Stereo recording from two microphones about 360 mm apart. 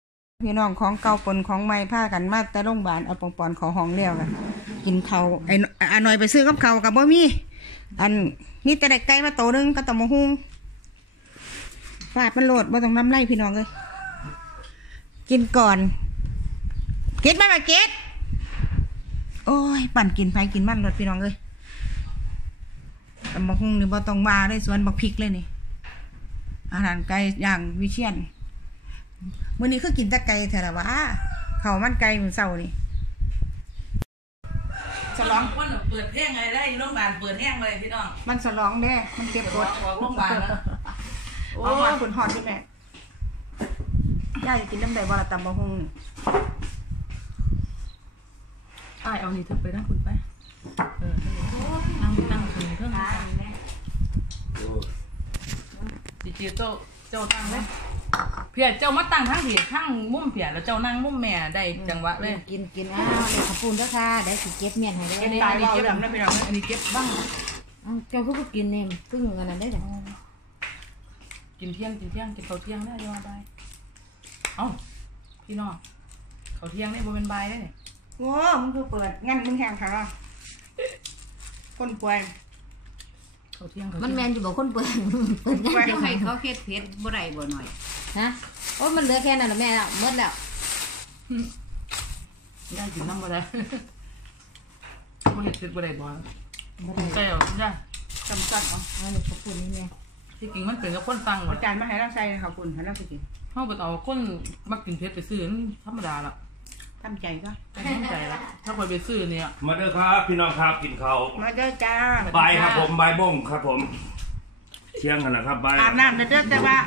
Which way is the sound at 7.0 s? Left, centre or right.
Left.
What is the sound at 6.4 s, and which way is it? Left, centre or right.
Speech, left.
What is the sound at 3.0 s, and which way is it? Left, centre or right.
Speech, left.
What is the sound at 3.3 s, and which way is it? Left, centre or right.
Speech, centre.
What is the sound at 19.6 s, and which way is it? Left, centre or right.
Speech, centre.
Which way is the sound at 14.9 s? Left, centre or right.
Centre.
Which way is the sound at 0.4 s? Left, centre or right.
Centre.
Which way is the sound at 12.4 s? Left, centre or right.
Centre.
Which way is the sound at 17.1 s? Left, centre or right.
Centre.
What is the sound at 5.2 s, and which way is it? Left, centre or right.
Speech, left.